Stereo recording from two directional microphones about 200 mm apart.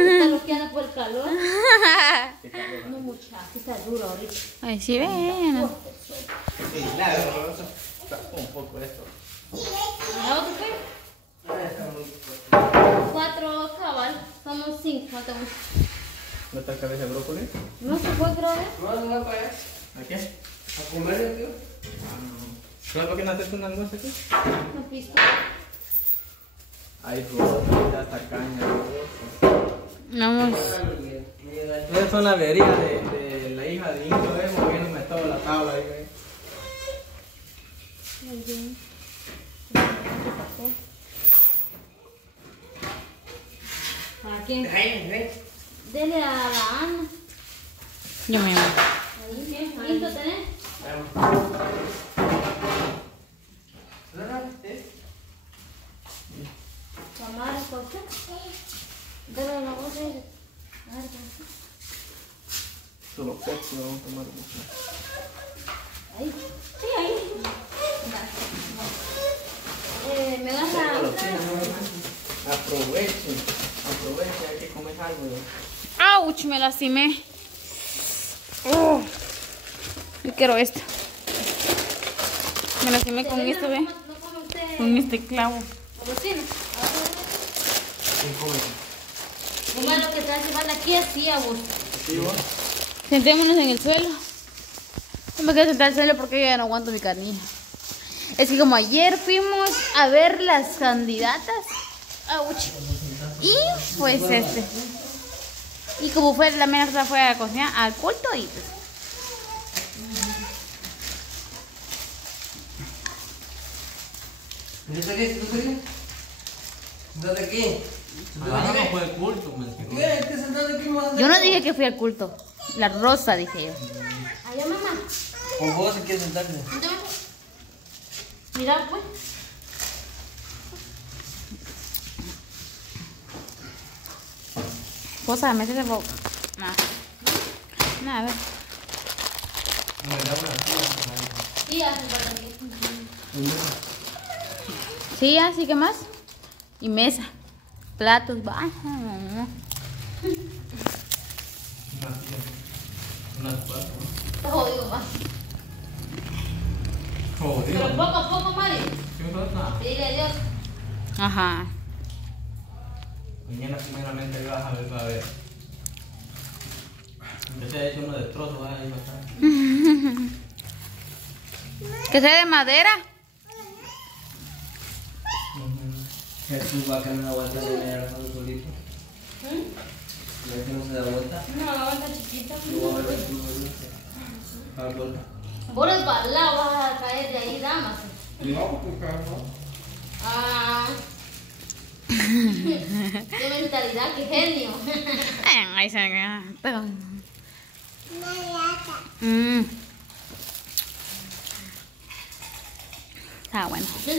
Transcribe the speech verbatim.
Está por el calor. No mucha, está duro ahorita. Ay, sí, ven. Sí, nada, un poco esto. ¿A otro qué? Cuatro cabal, somos cinco, falta uno. ¿No está cabeza de brócoli? No se puede, creo. No, no va para allá. ¿A qué? ¿A comer, tío? ¿No es porque no haces una almuerzo aquí? No pisto. Hay frutas, tacaña, vamos. Esas son las averías de, de la hija de Ingo, ¿eh? Moviéndome toda la tabla ahí, ¿eh? Muy bien. ¿A quién? Dele a la Ana. Yo mismo. Ahí, ¿listo tenés? ¿Tomar el coche? Dale la bolsa y... A ver, ¿qué? Solo pecho, vamos a tomar un poco. Ahí. Sí, ahí. Eh, me das la... Aprovechen. Aprovechen, hay que comer algo. ¡Auch! Me lastimé. Oh. Yo quiero esto. Me lastimé con esto, ¿ve? Con este clavo. Como lo que te hace falta aquí así a vos. Sentémonos en el suelo. No me quiero sentar en el suelo porque yo ya no aguanto mi carnilla. Es que como ayer fuimos a ver las candidatas. Ouch. Y pues este. Y como fue la mera fue a la cocina al culto y pues. ¿Dónde está aquí? ¿Dónde está aquí? ¿Dónde aquí? Ah, no fue el culto. Yo no dije que fui al culto. La Rosa dije yo. Allá mamá. Con vos se quiere sentarse. Mira pues. Cosa, métete boca. Nada. Nada, a ver. Sí, así para aquí. Sí, así que más. Y mesa. Platos, va. Jodido, va. Jodido. Pero poco a poco, Mari. Dile adiós. Ajá. Mañana primeramente vas a ver para ver. Que se ha hecho uno de trozos, va a ir bastante. Que sea de madera. Jesús va a quedar una vuelta de media razón solito. ¿Le decimos de la vuelta? No, la vuelta chiquita. Yo voy a ver tu vuelta. A la vuelta. Vos el balao vas a caer de ahí, damas. No, pues claro. Ah. Qué mentalidad, qué genio. Ahí se me pero. Mm. Ah, bueno.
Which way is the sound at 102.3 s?
10° right (ahead or behind).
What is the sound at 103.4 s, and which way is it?
Speech, 15° left (ahead or behind).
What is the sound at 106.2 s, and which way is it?
Speech, 15° left (ahead or behind).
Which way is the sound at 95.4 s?
Centre (ahead or behind).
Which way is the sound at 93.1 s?
30° left (ahead or behind).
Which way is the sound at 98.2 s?
15° left (ahead or behind).